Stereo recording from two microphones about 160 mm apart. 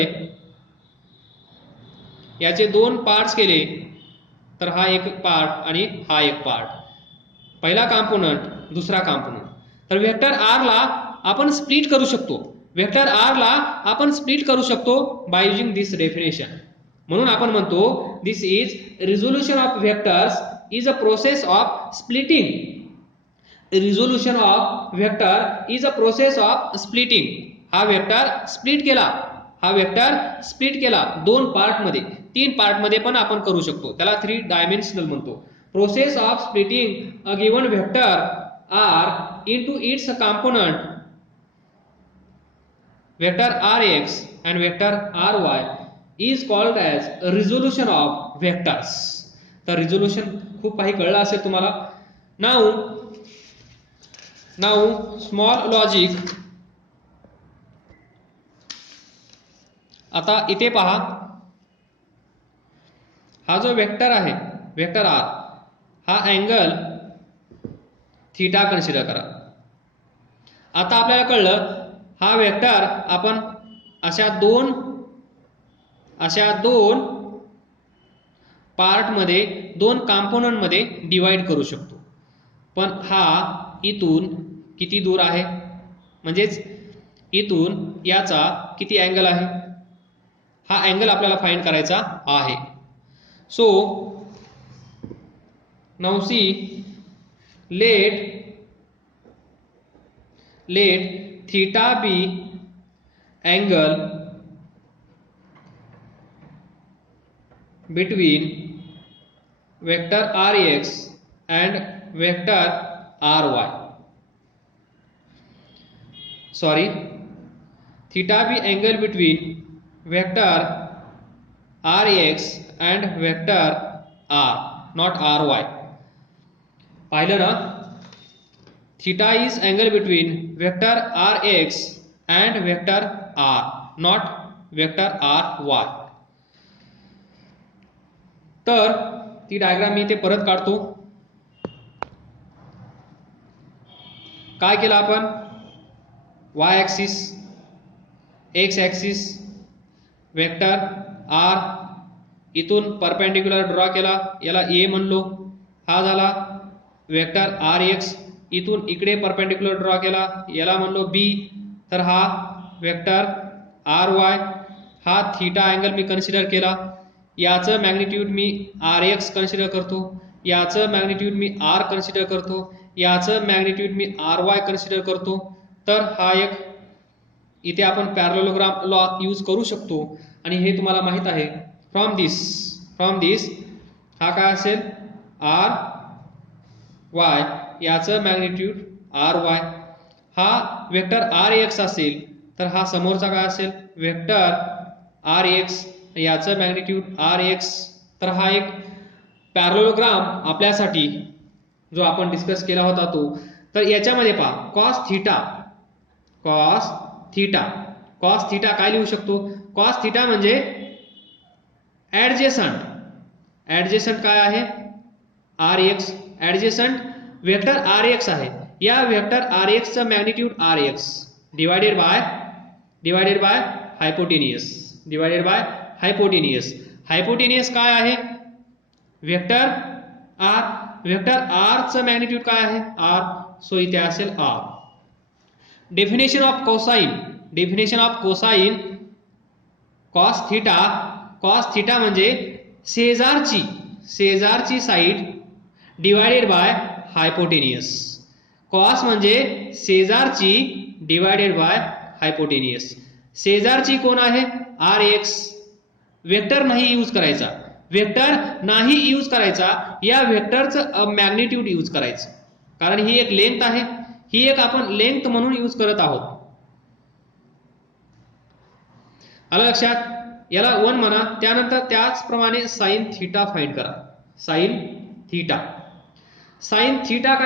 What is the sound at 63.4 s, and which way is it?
A man's voice, 55° left (ahead or behind).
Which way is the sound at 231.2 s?
55° left (ahead or behind).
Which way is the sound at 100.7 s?
55° left (ahead or behind).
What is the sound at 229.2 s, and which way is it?
A woman's voice, 55° left (ahead or behind).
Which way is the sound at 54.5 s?
40° left (ahead or behind).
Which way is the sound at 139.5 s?
55° left (ahead or behind).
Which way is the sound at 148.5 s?
50° left (ahead or behind).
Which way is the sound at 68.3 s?
55° left (ahead or behind).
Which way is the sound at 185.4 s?
50° left (ahead or behind).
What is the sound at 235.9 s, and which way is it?
Speech, 45° left (ahead or behind).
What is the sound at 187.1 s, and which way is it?
A man's voice, 50° left (ahead or behind).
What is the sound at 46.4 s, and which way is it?
A man's voice, 55° left (ahead or behind).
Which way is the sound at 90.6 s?
50° left (ahead or behind).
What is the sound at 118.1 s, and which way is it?
A man's voice, 50° left (ahead or behind).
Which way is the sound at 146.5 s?
55° left (ahead or behind).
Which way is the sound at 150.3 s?
50° left (ahead or behind).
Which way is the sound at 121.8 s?
50° left (ahead or behind).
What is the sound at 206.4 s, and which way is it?
A man's voice, 60° left (ahead or behind).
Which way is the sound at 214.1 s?
60° left (ahead or behind).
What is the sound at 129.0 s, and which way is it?
A man's voice, 50° left (ahead or behind).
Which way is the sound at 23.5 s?
40° left (ahead or behind).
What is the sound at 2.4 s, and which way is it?
A man's voice, 45° left (ahead or behind).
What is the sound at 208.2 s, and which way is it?
A man's voice, 60° left (ahead or behind).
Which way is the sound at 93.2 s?
45° left (ahead or behind).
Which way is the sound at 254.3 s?
55° left (ahead or behind).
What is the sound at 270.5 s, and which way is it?
A man's voice, 55° left (ahead or behind).